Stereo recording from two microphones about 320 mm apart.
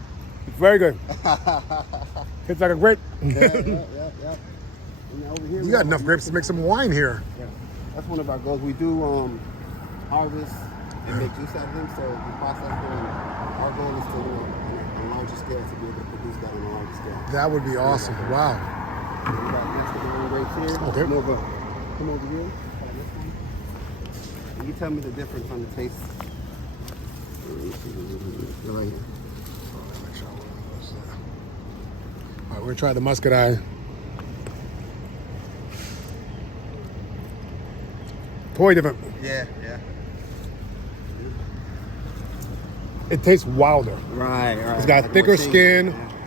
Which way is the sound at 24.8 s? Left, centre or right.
Centre.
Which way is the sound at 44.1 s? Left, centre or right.
Centre.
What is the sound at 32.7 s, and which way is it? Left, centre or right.
Speech, centre.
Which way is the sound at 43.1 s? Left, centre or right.
Centre.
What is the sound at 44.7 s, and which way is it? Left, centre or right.
Speech, right.